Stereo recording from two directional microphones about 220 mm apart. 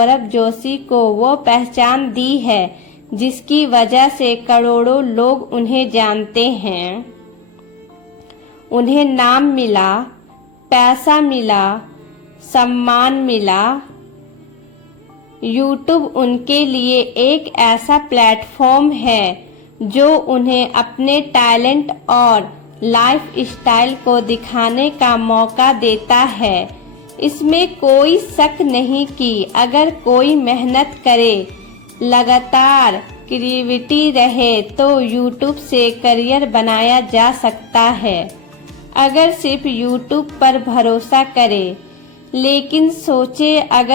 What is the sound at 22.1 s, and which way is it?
A woman's voice, 35° left (ahead or behind).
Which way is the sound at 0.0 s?
35° left (ahead or behind).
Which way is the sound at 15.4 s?
35° left (ahead or behind).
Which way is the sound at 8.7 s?
35° left (ahead or behind).